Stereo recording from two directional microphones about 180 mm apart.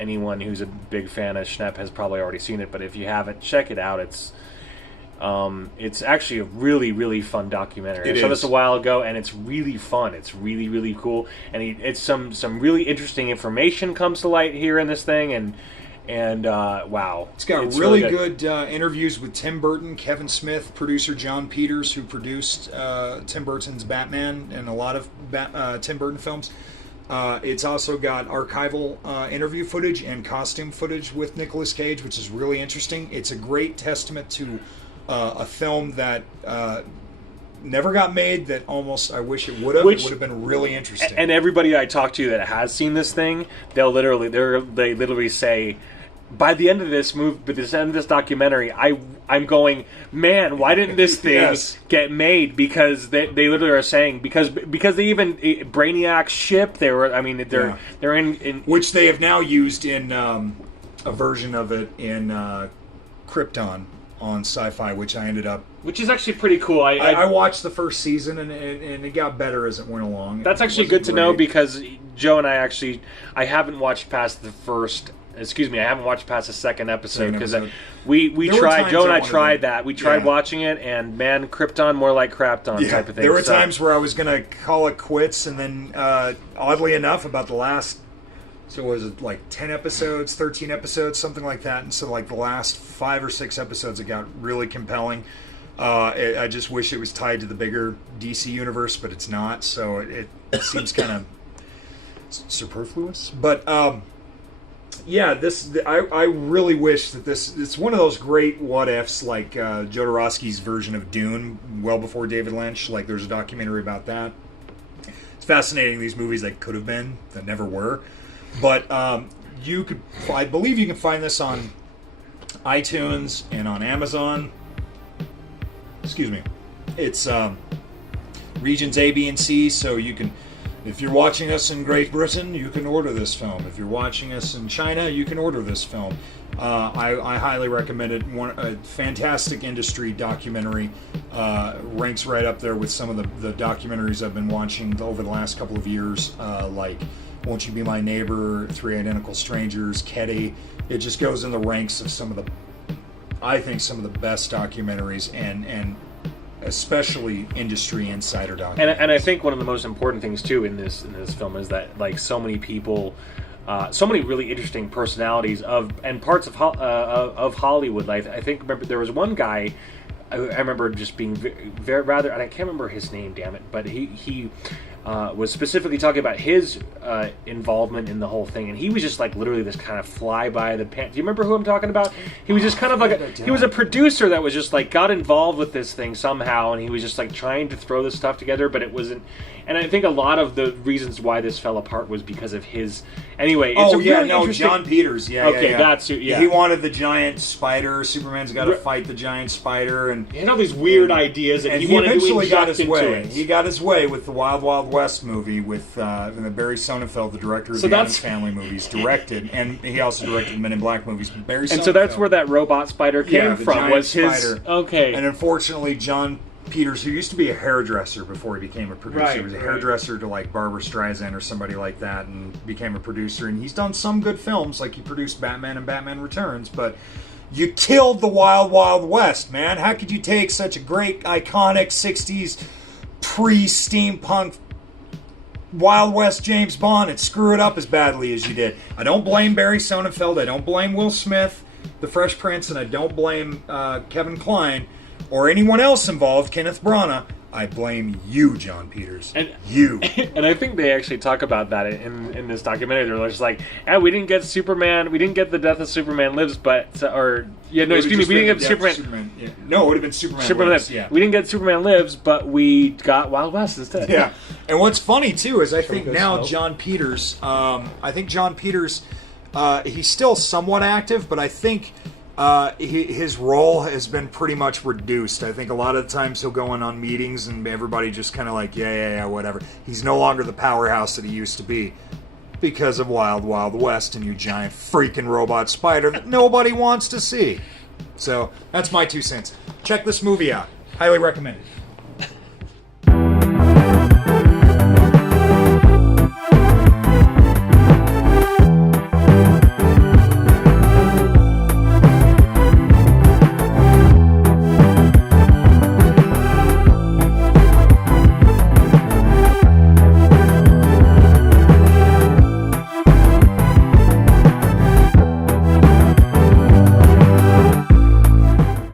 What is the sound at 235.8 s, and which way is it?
Speech, 15° right (ahead or behind).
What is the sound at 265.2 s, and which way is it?
Speech, 45° right (ahead or behind).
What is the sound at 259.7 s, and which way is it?
A man's voice, 45° right (ahead or behind).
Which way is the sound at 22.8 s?
25° right (ahead or behind).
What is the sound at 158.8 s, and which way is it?
Speech, 5° left (ahead or behind).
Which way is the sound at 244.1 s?
10° right (ahead or behind).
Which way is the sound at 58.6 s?
35° right (ahead or behind).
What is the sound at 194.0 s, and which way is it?
Speech, 35° right (ahead or behind).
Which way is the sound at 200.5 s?
40° left (ahead or behind).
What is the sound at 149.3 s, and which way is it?
Speech, 20° right (ahead or behind).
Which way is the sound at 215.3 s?
20° right (ahead or behind).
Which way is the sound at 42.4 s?
20° left (ahead or behind).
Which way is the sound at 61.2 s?
15° right (ahead or behind).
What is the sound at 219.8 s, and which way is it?
Speech, 10° right (ahead or behind).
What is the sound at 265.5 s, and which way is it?
Speech, 20° right (ahead or behind).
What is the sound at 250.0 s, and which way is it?
Speech, 35° left (ahead or behind).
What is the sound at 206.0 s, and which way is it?
Speech, 15° right (ahead or behind).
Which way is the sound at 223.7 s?
15° right (ahead or behind).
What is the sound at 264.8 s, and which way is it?
Speech, 30° right (ahead or behind).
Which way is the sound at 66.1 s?
35° left (ahead or behind).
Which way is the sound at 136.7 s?
20° right (ahead or behind).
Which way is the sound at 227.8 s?
15° right (ahead or behind).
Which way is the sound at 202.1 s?
10° right (ahead or behind).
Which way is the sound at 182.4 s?
10° left (ahead or behind).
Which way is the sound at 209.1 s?
15° right (ahead or behind).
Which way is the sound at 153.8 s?
20° right (ahead or behind).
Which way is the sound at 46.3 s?
10° left (ahead or behind).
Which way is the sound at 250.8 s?
Centre (ahead or behind).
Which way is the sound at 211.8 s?
5° right (ahead or behind).